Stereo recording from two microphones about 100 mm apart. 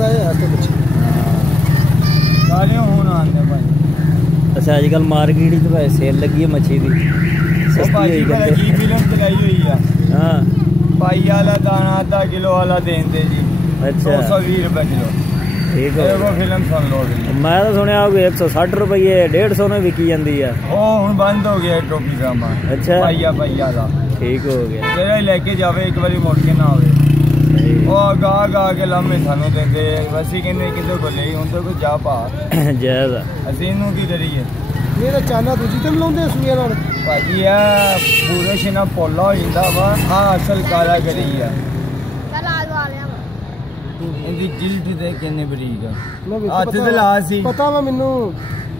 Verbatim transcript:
अच्छा अजकल मार्केट तो सेल लगी है मच्छी की सस्ती हुई है। हाँ पाई वाला दाना आधा किलो वाला देंगे जी। अच्छा दो सौ बीस रुपए किलो। ठीक है वो फिल्म सुन लो। मैं तो सुनिया एक सौ साठ रुपये डेढ़ सौ में बिकी जाती है। ओ हुण बंद हो गया टोपी सामान। अच्छा पाइया पाइया का ठीक हो गया। तेरा लेके जावे एक बारी मुड़ के ना आवे। वो गा गा के लामे सानू देंदे वसी कहने किते को ले हुण तो कोई जा पा जायज़ असीं नू की करिए। ये तो चाना दूजी ते लाउंदे सूए नाल भाजी आ पूरे छना पोला हो जांदा वा। हां असल काला करिए चल आज वाले इनकी जिल्द दे किन्ने बरीक है हाथ ते ला सी पता वा मैनू।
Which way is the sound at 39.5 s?
10° left (ahead or behind).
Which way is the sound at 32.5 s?
15° left (ahead or behind).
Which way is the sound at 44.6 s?
45° left (ahead or behind).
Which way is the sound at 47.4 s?
25° left (ahead or behind).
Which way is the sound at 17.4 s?
20° left (ahead or behind).